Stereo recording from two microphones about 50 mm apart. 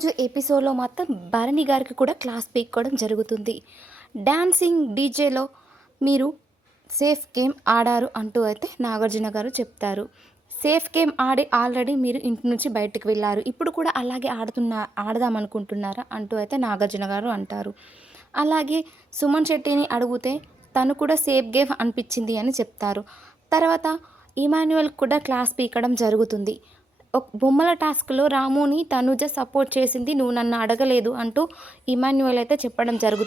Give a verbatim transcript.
ఎపిసోడ్లో మాత్రం భరణి గారికి కూడా క్లాస్ పీక్కోవడం జరుగుతుంది. డాన్సింగ్ డీజేలో మీరు సేఫ్ గేమ్ ఆడారు అంటూ అయితే నాగార్జున గారు చెప్తారు. సేఫ్ గేమ్ ఆడి ఆల్రెడీ మీరు ఇంటి నుంచి బయటకు వెళ్ళారు, ఇప్పుడు కూడా అలాగే ఆడుతున్నా ఆడదామనుకుంటున్నారా అంటూ అయితే నాగార్జున గారు అంటారు. అలాగే సుమన్ శెట్టిని అడిగితే తను కూడా సేఫ్ గేమ్ అనిపించింది అని చెప్తారు. తర్వాత ఇమాన్యుయల్ కూడా క్లాస్ పీకడం జరుగుతుంది. ఒక బొమ్మల టాస్క్లో రాముని తనుజ సపోర్ట్ చేసింది, నువ్వు నన్ను అడగలేదు అంటూ ఇమాన్యుయల్ అయితే చెప్పడం జరుగుతుంది.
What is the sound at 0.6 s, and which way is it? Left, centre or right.
A woman's voice, right.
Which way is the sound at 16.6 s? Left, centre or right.
Right.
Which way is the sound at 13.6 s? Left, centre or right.
Centre.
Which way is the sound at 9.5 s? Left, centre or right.
Right.